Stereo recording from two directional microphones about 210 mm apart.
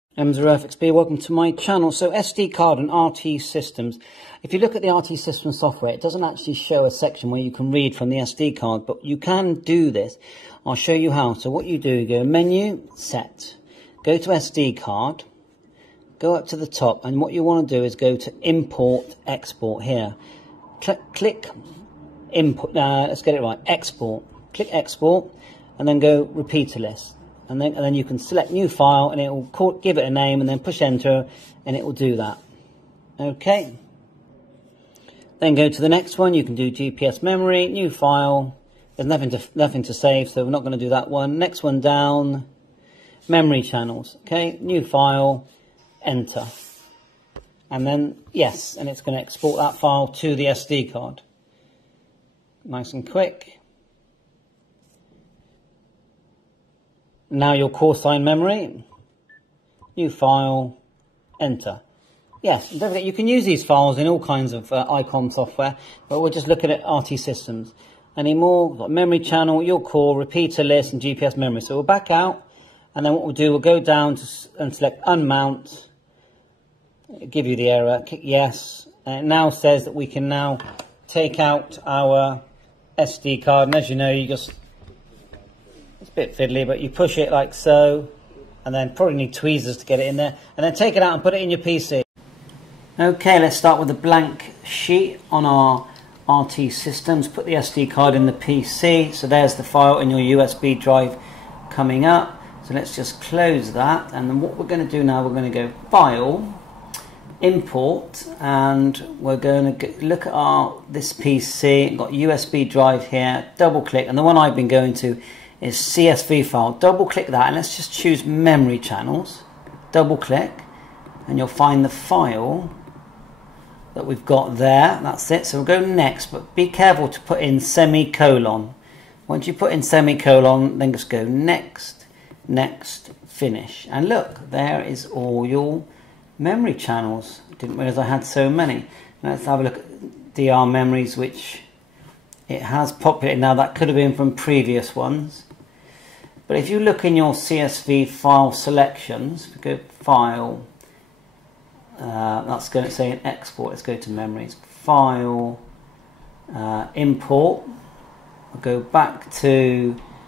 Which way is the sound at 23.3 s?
Centre (ahead or behind).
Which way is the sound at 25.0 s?
Centre (ahead or behind).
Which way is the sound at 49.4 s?
25° left (ahead or behind).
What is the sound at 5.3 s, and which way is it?
Speech, 45° right (ahead or behind).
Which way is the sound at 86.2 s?
Centre (ahead or behind).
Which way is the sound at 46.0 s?
10° left (ahead or behind).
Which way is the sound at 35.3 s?
Centre (ahead or behind).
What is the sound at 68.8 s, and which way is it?
Speech, 5° left (ahead or behind).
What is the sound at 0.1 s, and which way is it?
Speech, 10° left (ahead or behind).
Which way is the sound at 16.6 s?
Centre (ahead or behind).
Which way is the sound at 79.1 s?
5° left (ahead or behind).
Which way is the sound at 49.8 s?
10° left (ahead or behind).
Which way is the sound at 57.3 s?
5° left (ahead or behind).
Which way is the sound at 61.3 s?
10° left (ahead or behind).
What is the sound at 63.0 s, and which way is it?
Speech, centre (ahead or behind).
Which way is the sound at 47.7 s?
5° left (ahead or behind).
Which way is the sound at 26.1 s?
15° left (ahead or behind).